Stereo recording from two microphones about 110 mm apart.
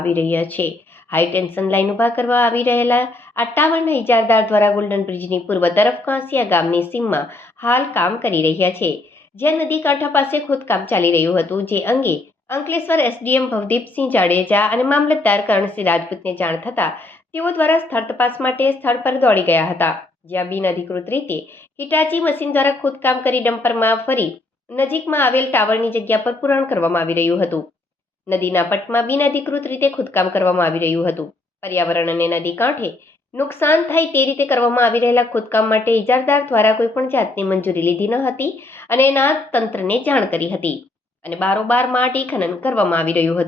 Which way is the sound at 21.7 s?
20° left (ahead or behind).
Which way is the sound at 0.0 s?
15° left (ahead or behind).